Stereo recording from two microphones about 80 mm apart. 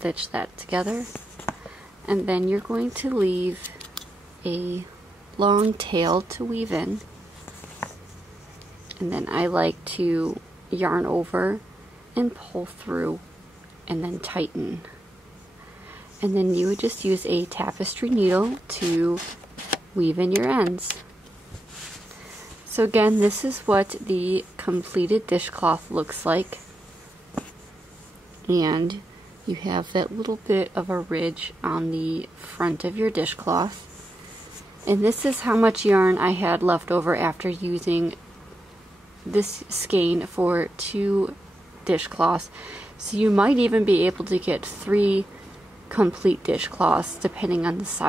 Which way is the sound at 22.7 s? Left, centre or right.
Right.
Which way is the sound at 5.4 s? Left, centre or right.
Right.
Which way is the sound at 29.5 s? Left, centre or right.
Right.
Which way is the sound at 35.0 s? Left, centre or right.
Centre.